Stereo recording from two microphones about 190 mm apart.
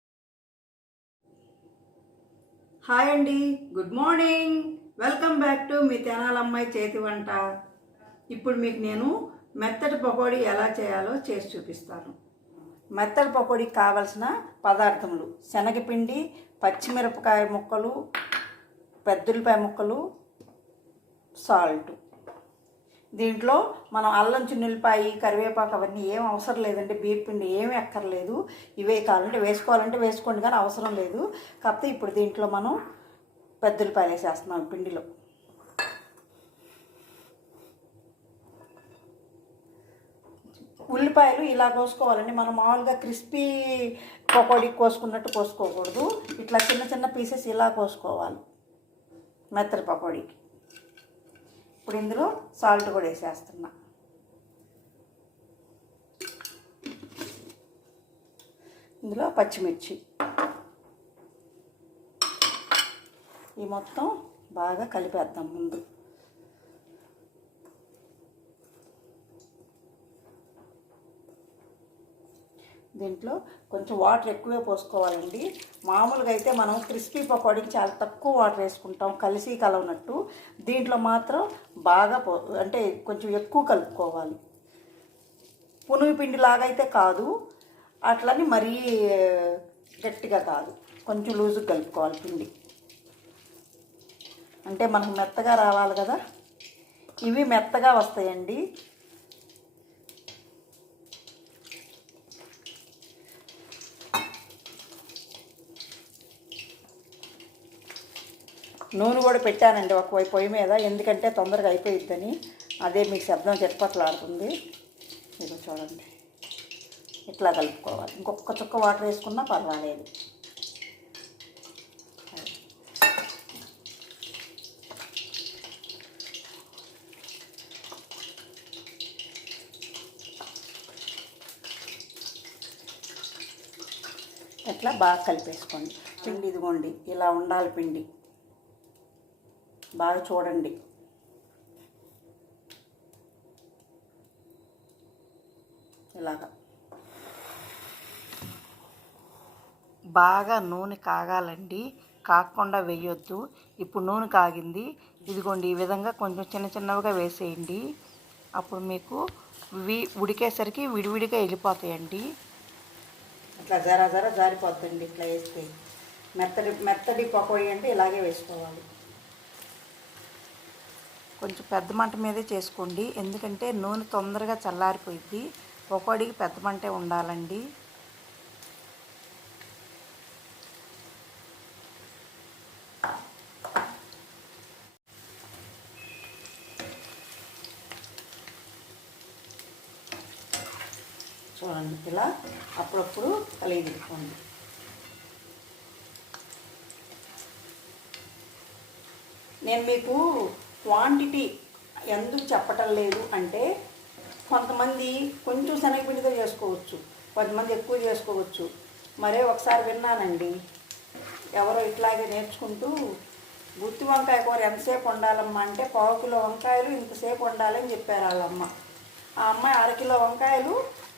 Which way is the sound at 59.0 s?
Centre (ahead or behind).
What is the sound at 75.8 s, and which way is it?
Speech, 35° left (ahead or behind).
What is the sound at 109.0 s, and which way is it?
Speech, 15° left (ahead or behind).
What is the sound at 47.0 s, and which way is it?
A woman's voice, 15° left (ahead or behind).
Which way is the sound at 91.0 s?
15° left (ahead or behind).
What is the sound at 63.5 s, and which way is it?
A woman's voice, 15° left (ahead or behind).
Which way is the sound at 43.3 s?
25° left (ahead or behind).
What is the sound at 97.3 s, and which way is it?
Speech, 10° left (ahead or behind).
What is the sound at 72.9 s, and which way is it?
Speech, 15° left (ahead or behind).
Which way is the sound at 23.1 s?
10° left (ahead or behind).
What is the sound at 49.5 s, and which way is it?
A woman's voice, 15° left (ahead or behind).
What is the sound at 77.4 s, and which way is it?
Speech, 25° left (ahead or behind).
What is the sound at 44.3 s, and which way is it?
A woman's voice, 5° left (ahead or behind).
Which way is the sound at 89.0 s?
25° left (ahead or behind).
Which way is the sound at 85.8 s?
10° left (ahead or behind).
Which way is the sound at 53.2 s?
15° left (ahead or behind).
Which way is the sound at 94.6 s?
15° left (ahead or behind).